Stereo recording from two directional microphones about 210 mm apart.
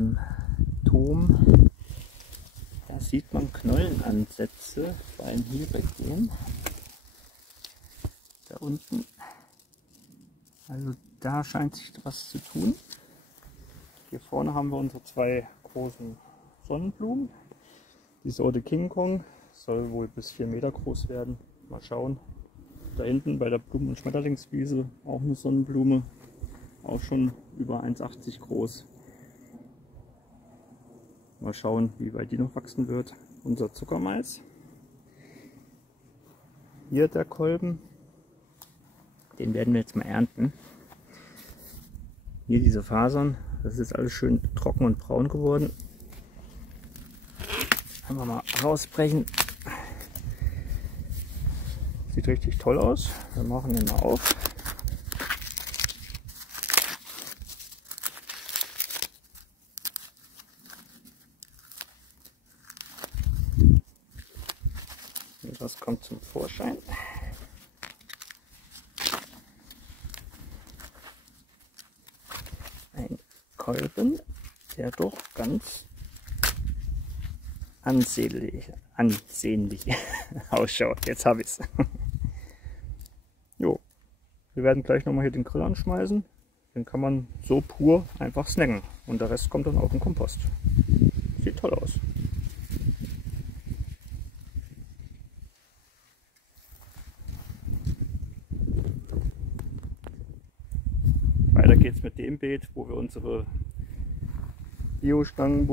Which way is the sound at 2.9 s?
25° left (ahead or behind).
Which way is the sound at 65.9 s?
10° left (ahead or behind).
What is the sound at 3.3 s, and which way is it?
Speech, 25° left (ahead or behind).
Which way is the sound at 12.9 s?
10° left (ahead or behind).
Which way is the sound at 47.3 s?
5° right (ahead or behind).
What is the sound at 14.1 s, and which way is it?
Speech, 20° left (ahead or behind).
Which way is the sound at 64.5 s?
20° right (ahead or behind).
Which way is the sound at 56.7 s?
5° right (ahead or behind).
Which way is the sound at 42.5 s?
15° left (ahead or behind).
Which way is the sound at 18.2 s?
40° left (ahead or behind).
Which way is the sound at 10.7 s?
15° left (ahead or behind).